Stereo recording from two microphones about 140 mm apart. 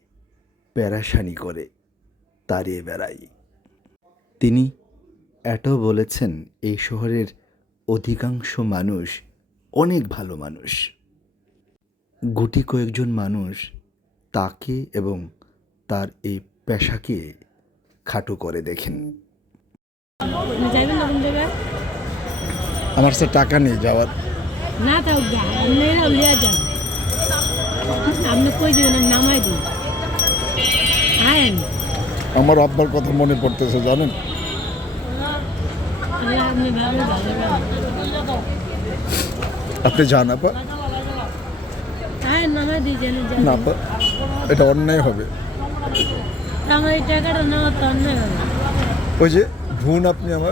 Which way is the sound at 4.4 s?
15° left (ahead or behind).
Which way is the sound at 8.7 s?
30° left (ahead or behind).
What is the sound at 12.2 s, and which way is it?
Speech, 30° left (ahead or behind).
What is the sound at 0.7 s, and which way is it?
Speech, 25° left (ahead or behind).